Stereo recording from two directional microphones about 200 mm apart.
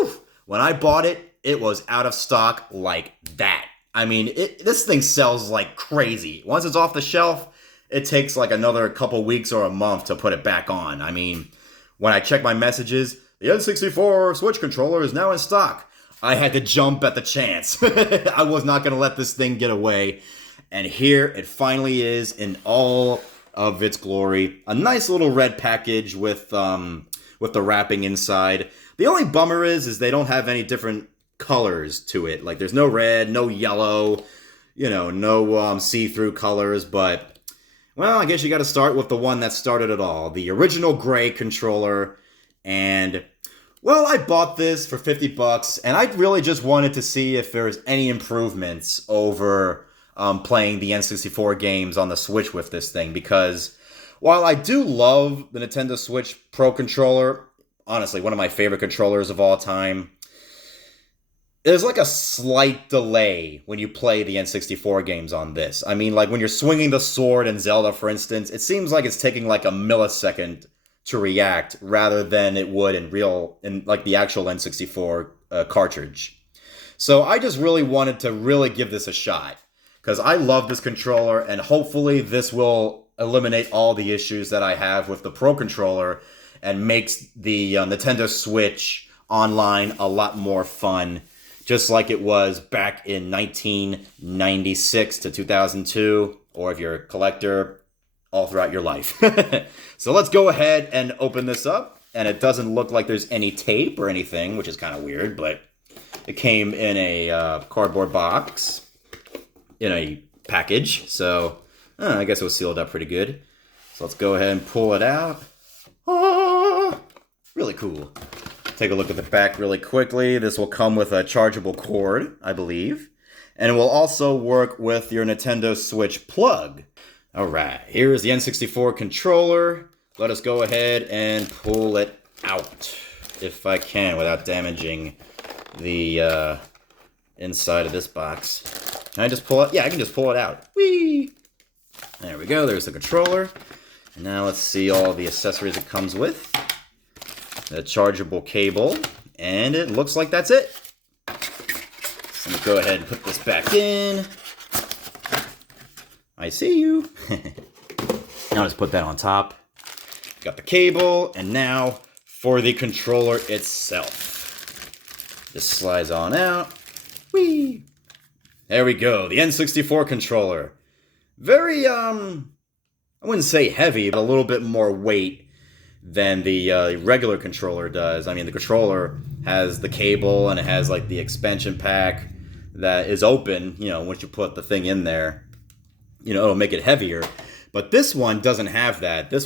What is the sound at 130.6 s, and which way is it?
Speech, 55° right (ahead or behind).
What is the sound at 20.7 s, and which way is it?
Speech, 10° right (ahead or behind).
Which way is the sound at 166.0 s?
10° right (ahead or behind).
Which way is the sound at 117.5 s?
10° right (ahead or behind).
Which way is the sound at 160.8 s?
10° right (ahead or behind).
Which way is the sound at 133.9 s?
10° right (ahead or behind).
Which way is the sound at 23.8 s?
20° right (ahead or behind).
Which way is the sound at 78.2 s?
20° right (ahead or behind).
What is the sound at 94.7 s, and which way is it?
Speech, 10° right (ahead or behind).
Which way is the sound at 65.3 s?
15° right (ahead or behind).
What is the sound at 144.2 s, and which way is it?
Speech, 10° right (ahead or behind).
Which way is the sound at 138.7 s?
15° right (ahead or behind).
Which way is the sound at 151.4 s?
Centre (ahead or behind).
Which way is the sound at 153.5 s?
5° right (ahead or behind).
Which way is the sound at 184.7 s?
25° right (ahead or behind).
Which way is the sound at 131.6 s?
10° right (ahead or behind).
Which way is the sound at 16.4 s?
30° right (ahead or behind).